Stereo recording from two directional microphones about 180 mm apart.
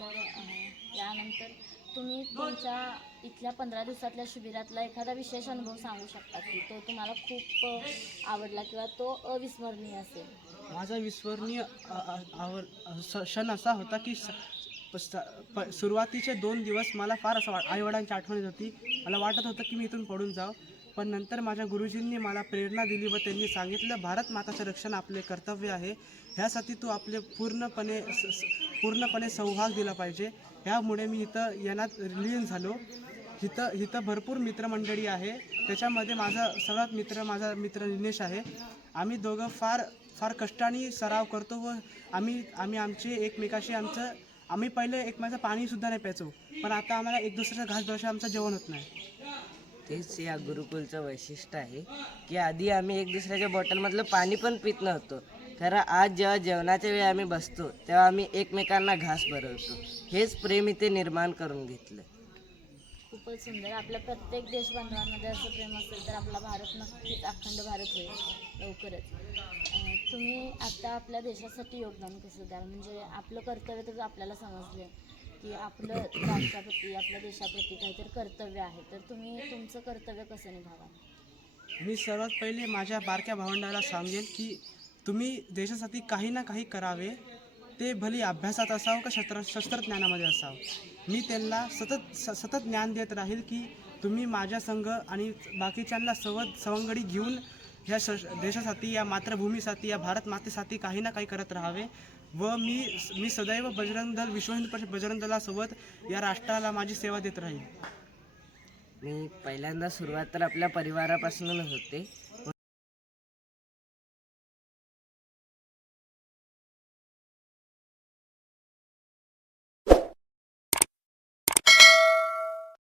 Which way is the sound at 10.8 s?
15° left (ahead or behind).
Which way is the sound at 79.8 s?
15° right (ahead or behind).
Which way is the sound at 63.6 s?
15° right (ahead or behind).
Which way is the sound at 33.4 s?
20° left (ahead or behind).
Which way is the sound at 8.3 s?
15° right (ahead or behind).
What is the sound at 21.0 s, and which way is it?
A man's voice, 10° left (ahead or behind).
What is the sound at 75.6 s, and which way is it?
A woman's voice, 10° right (ahead or behind).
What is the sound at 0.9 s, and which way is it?
Bird, 10° right (ahead or behind).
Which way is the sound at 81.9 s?
10° left (ahead or behind).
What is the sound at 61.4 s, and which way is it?
Speech, 5° right (ahead or behind).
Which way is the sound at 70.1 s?
10° right (ahead or behind).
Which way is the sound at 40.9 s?
15° left (ahead or behind).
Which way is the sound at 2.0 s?
5° right (ahead or behind).